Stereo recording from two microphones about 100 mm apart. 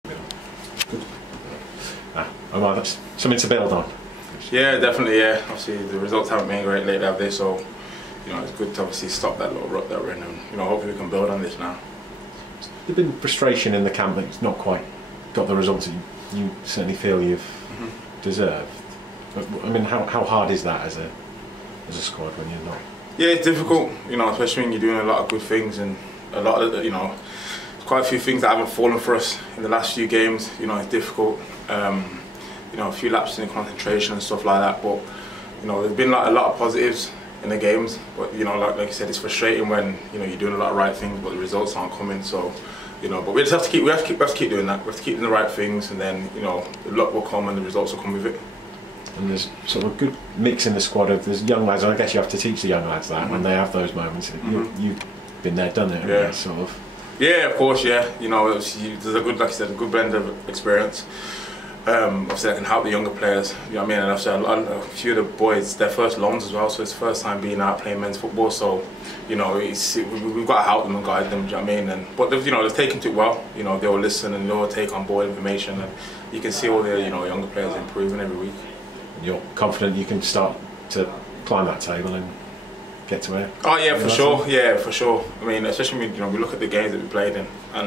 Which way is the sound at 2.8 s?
55° right (ahead or behind).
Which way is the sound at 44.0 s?
5° right (ahead or behind).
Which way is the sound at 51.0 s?
80° right.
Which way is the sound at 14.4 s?
70° right (ahead or behind).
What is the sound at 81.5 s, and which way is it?
Speech, 90° right.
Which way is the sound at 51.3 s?
60° right (ahead or behind).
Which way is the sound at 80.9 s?
75° right (ahead or behind).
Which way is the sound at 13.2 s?
55° right (ahead or behind).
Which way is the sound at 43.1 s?
5° right (ahead or behind).